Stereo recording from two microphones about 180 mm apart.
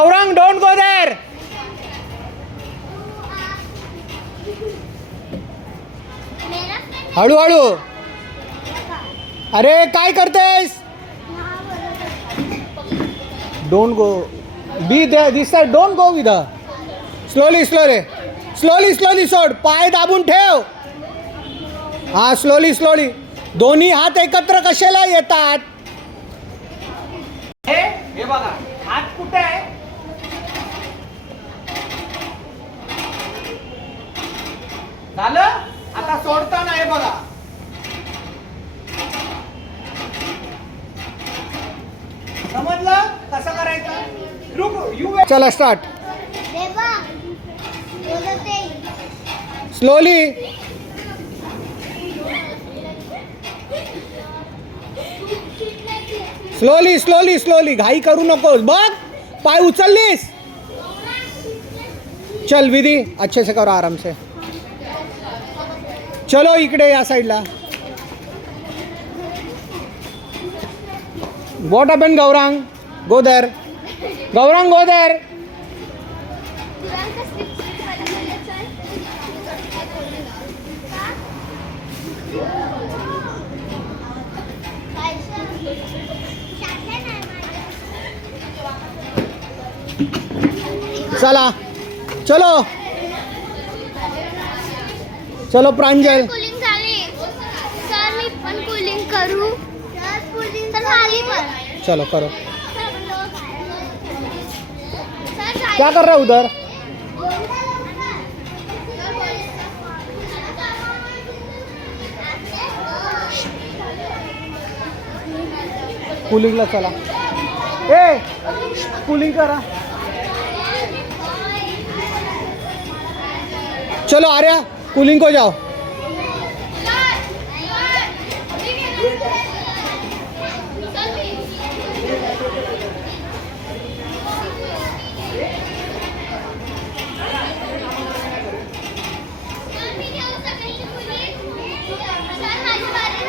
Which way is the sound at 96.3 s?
Centre (ahead or behind).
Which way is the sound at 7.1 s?
30° right (ahead or behind).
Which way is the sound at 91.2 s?
25° right (ahead or behind).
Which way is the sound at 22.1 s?
25° right (ahead or behind).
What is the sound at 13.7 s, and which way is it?
Speech, 20° right (ahead or behind).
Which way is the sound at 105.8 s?
25° right (ahead or behind).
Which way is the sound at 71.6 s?
25° right (ahead or behind).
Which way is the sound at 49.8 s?
30° right (ahead or behind).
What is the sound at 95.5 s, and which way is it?
Speech, 25° right (ahead or behind).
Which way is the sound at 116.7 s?
30° right (ahead or behind).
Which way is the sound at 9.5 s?
25° right (ahead or behind).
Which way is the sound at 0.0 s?
45° right (ahead or behind).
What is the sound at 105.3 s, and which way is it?
Children playing, centre (ahead or behind).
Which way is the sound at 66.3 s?
35° right (ahead or behind).